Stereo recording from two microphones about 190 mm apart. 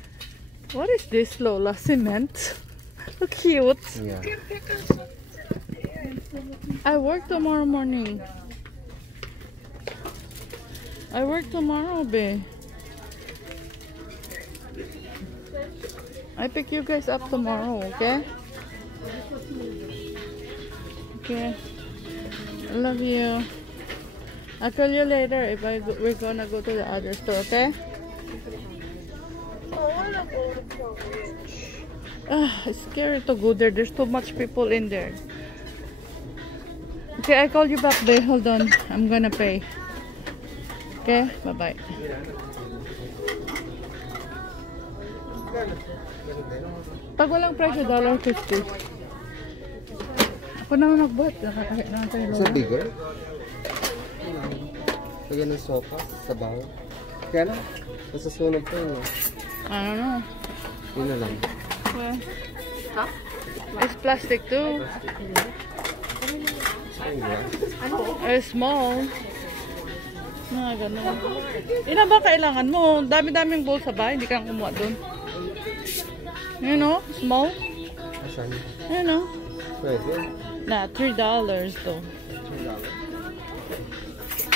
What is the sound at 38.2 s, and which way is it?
Speech, 45° left (ahead or behind).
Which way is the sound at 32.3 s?
25° left (ahead or behind).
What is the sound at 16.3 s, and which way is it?
Speech, 15° left (ahead or behind).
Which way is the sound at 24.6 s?
25° left (ahead or behind).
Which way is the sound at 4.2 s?
50° left (ahead or behind).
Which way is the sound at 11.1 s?
20° left (ahead or behind).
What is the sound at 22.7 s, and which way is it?
Speech, 25° left (ahead or behind).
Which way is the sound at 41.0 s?
40° left (ahead or behind).